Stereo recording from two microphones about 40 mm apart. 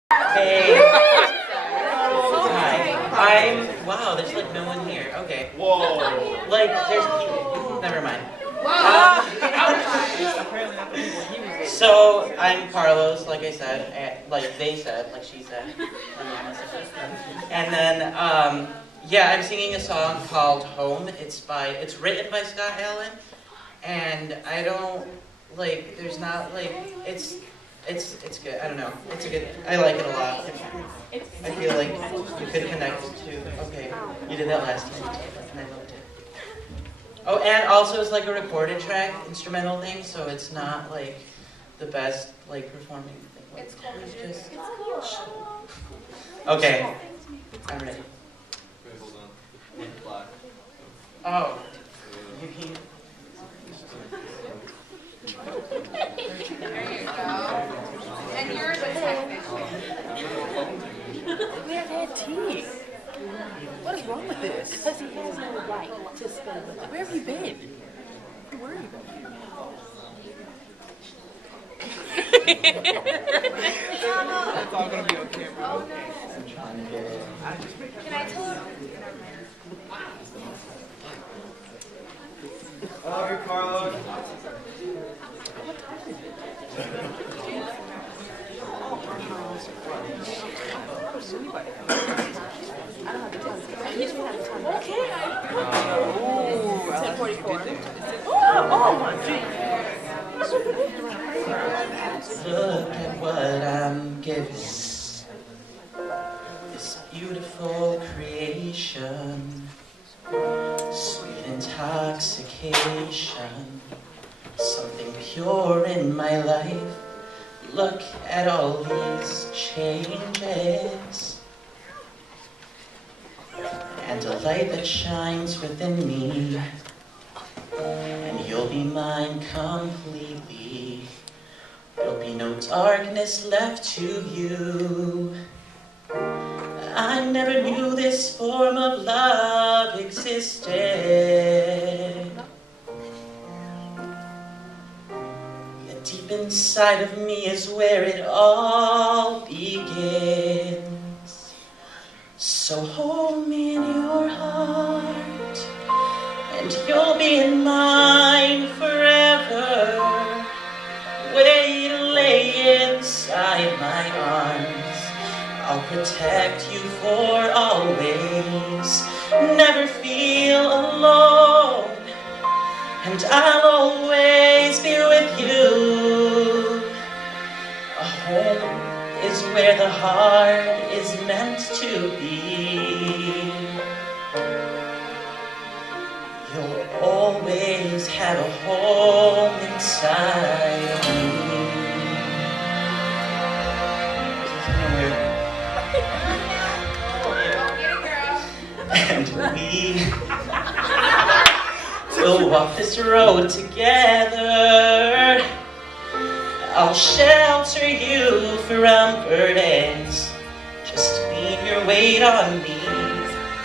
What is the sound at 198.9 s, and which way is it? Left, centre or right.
Chuckle, centre.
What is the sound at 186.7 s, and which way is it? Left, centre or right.
Music, centre.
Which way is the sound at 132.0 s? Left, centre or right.
Centre.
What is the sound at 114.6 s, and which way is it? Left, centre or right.
Music, centre.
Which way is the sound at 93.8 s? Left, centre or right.
Centre.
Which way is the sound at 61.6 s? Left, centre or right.
Right.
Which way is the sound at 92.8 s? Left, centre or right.
Right.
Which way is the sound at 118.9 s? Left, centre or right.
Centre.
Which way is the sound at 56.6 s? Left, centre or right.
Centre.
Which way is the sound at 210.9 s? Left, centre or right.
Centre.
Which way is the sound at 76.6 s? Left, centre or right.
Centre.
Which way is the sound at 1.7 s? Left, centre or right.
Right.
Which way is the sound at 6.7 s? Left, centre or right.
Right.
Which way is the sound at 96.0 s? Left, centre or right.
Right.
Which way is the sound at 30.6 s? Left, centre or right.
Left.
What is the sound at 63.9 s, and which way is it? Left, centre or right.
A woman's voice, right.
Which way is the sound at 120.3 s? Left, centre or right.
Centre.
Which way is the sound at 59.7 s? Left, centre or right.
Centre.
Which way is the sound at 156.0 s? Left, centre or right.
Centre.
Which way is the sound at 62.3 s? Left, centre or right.
Right.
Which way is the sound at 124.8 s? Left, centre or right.
Centre.